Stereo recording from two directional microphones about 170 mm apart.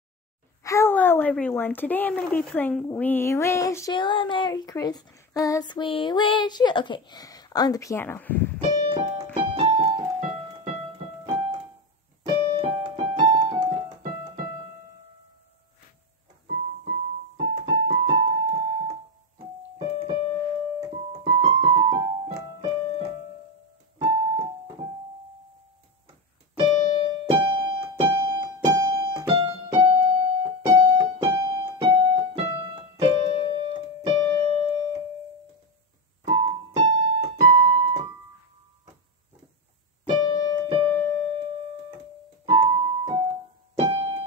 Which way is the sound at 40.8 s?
15° left (ahead or behind).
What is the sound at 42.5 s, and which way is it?
Keyboard, 25° right (ahead or behind).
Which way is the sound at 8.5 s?
30° right (ahead or behind).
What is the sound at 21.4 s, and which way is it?
Keyboard, 25° right (ahead or behind).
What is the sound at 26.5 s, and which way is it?
Keyboard, 30° right (ahead or behind).